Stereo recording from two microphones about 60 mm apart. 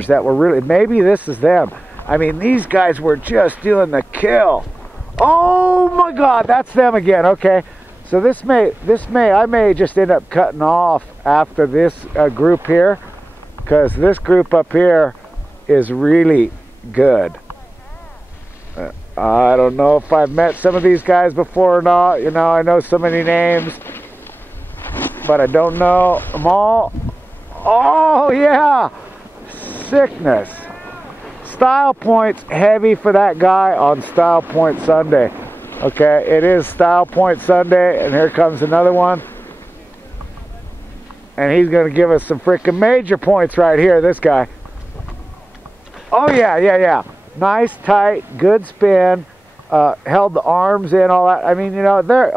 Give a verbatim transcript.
that were really, maybe this is them. I mean, these guys were just doing the kill. Oh my God, that's them again. Okay, so this may, this may, I may just end up cutting off after this uh, group here, because this group up here is really good. Uh, I don't know if I've met some of these guys before or not. You know, I know so many names, but I don't know them all. Oh yeah, sickness. Style points heavy for that guy on Style Point Sunday. Okay, it is Style Point Sunday, and here comes another one. And he's going to give us some freaking major points right here, this guy. Oh yeah, yeah, yeah. Nice, tight, good spin. Uh, held the arms in, all that. I mean, you know, they're...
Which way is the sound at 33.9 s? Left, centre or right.
Right.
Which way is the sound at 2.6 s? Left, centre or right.
Right.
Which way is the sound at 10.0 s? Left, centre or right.
Centre.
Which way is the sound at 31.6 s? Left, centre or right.
Centre.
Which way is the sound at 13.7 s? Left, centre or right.
Left.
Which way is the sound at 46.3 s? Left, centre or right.
Centre.